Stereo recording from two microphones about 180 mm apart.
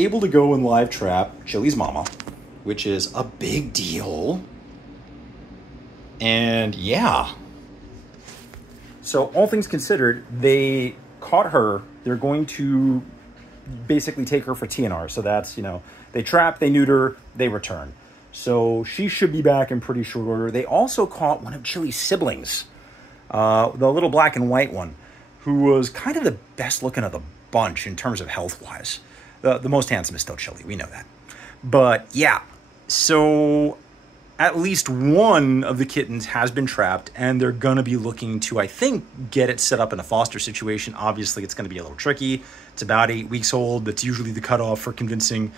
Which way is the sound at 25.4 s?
Centre (ahead or behind).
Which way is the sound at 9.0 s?
10° left (ahead or behind).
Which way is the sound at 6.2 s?
Centre (ahead or behind).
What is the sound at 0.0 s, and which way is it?
Speech, 10° left (ahead or behind).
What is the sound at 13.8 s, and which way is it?
Speech, 15° left (ahead or behind).